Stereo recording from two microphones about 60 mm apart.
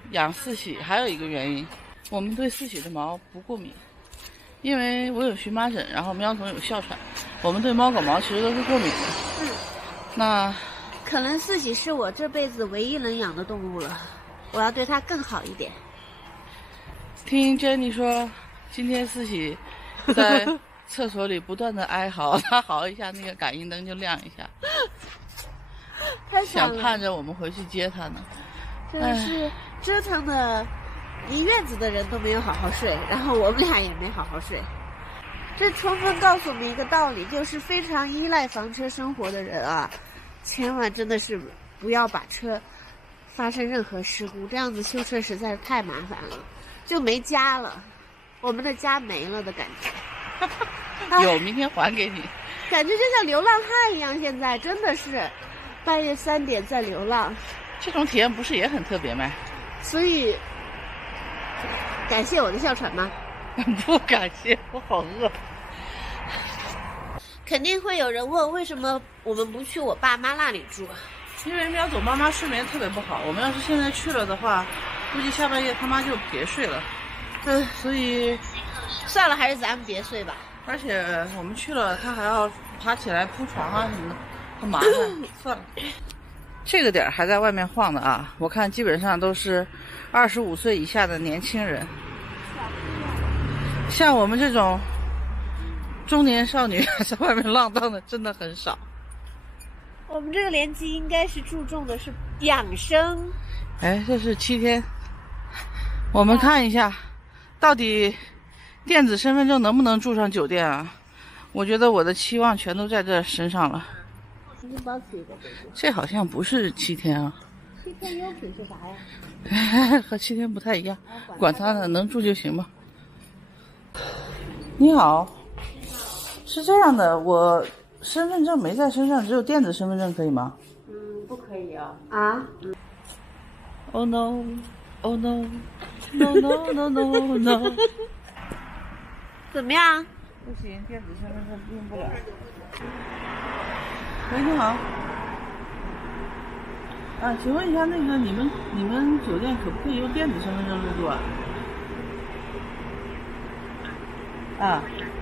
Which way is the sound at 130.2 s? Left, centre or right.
Left.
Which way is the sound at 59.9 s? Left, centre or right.
Left.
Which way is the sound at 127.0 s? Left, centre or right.
Left.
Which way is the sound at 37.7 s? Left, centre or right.
Left.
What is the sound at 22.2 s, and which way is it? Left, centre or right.
Speech, centre.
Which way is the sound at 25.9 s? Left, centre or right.
Left.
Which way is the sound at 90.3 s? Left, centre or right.
Centre.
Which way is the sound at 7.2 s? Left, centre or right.
Left.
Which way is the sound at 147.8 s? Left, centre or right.
Centre.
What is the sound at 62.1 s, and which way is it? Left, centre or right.
A woman's voice, left.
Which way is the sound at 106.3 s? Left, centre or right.
Centre.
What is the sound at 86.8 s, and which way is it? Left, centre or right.
A woman's voice, centre.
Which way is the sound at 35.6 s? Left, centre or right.
Left.